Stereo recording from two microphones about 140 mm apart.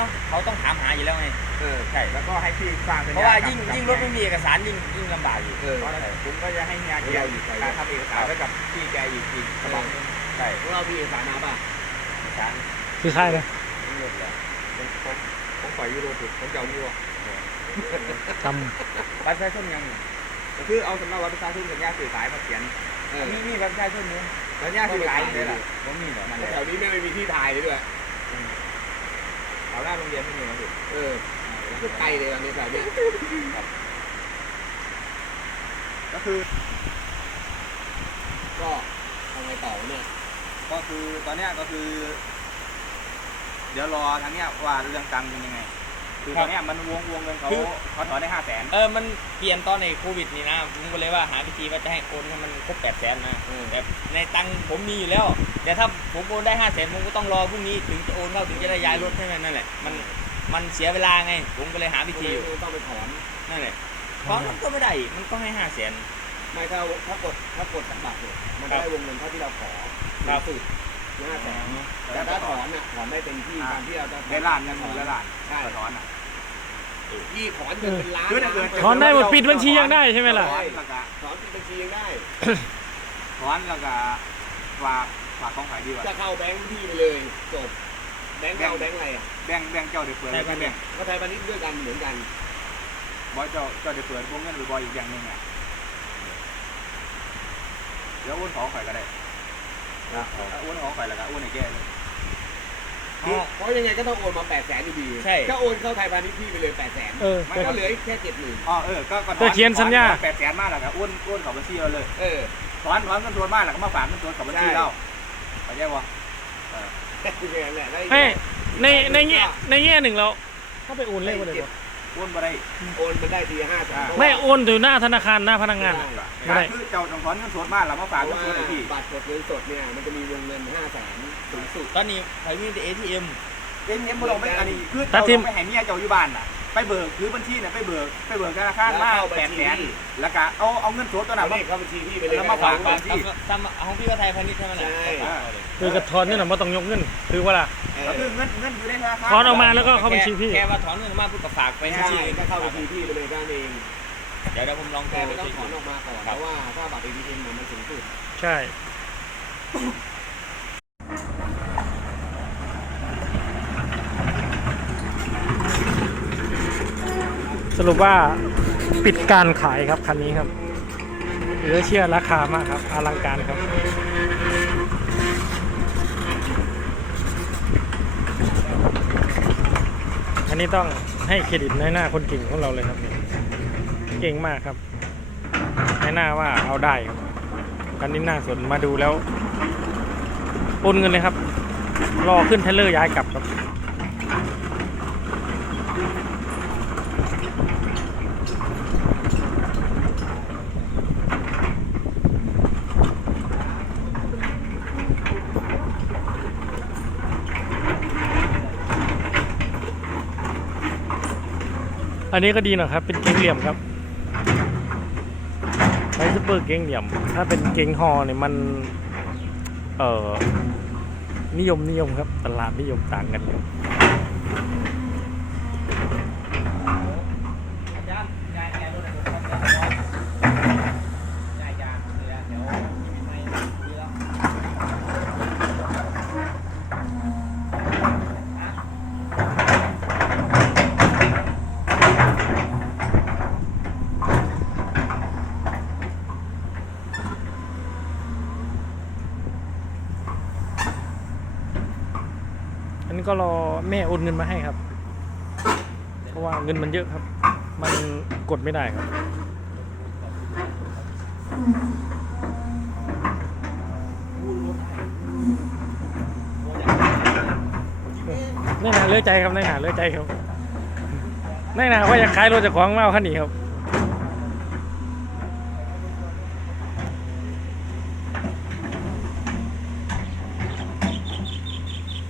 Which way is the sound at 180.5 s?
5° left (ahead or behind).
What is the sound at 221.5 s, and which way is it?
Speech, 20° left (ahead or behind).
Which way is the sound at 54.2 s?
60° left (ahead or behind).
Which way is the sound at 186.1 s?
Centre (ahead or behind).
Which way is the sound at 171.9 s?
Centre (ahead or behind).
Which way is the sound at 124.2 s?
15° right (ahead or behind).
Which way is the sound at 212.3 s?
5° left (ahead or behind).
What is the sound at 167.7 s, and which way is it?
Speech, centre (ahead or behind).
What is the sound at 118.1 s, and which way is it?
Speech, 5° left (ahead or behind).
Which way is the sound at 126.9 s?
15° left (ahead or behind).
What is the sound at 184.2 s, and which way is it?
Speech, 5° right (ahead or behind).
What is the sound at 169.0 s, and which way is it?
Speech, 20° right (ahead or behind).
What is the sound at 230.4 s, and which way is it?
Cupboard open or close, 10° left (ahead or behind).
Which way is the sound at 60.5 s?
70° left (ahead or behind).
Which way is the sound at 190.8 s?
10° left (ahead or behind).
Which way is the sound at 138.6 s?
20° left (ahead or behind).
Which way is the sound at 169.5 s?
30° right (ahead or behind).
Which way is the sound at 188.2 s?
5° left (ahead or behind).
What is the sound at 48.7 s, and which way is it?
Speech, 45° left (ahead or behind).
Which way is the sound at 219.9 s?
15° left (ahead or behind).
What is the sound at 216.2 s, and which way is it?
Speech, 10° left (ahead or behind).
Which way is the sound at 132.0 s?
60° left (ahead or behind).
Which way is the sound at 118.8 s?
10° right (ahead or behind).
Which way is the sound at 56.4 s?
60° left (ahead or behind).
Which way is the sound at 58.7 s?
70° left (ahead or behind).